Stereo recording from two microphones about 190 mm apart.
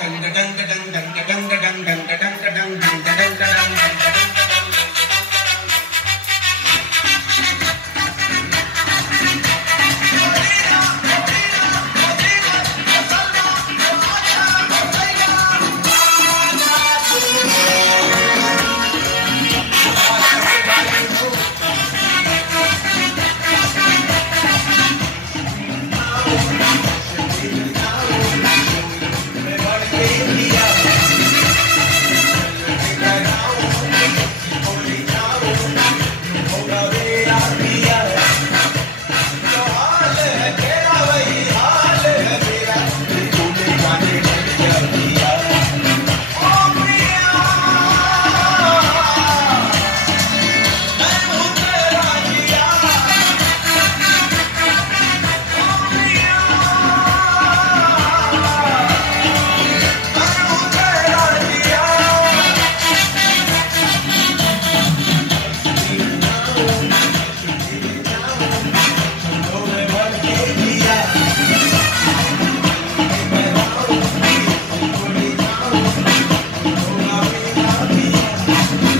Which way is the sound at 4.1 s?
35° right (ahead or behind).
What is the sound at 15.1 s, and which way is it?
Music, 55° right (ahead or behind).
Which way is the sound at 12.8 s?
60° right (ahead or behind).